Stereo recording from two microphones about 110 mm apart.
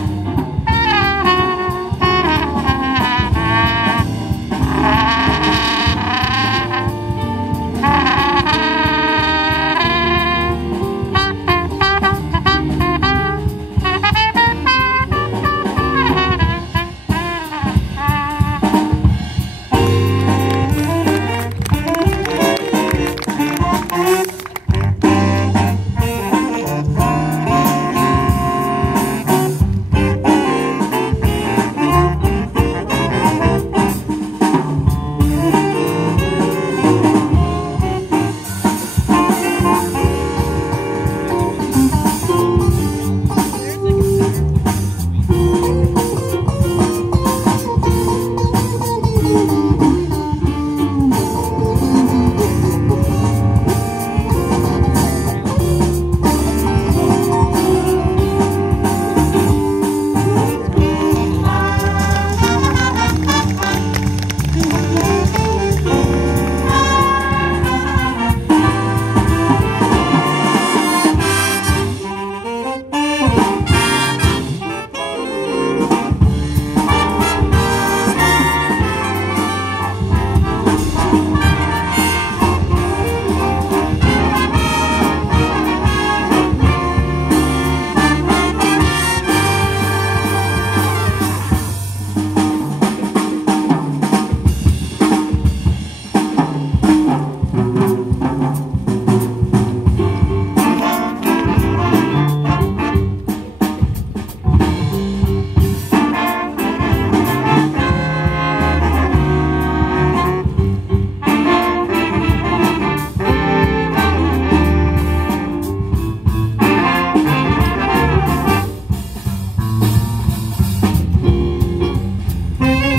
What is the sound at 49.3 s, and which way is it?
Music, 30° right (ahead or behind).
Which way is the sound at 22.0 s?
15° right (ahead or behind).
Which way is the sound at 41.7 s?
30° right (ahead or behind).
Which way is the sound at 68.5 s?
25° right (ahead or behind).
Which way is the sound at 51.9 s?
30° right (ahead or behind).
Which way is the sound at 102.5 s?
25° right (ahead or behind).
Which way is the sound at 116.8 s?
25° right (ahead or behind).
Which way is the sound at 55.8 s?
30° right (ahead or behind).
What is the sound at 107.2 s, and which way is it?
Music, 25° right (ahead or behind).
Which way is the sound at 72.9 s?
30° right (ahead or behind).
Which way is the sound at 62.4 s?
30° right (ahead or behind).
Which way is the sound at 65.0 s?
25° right (ahead or behind).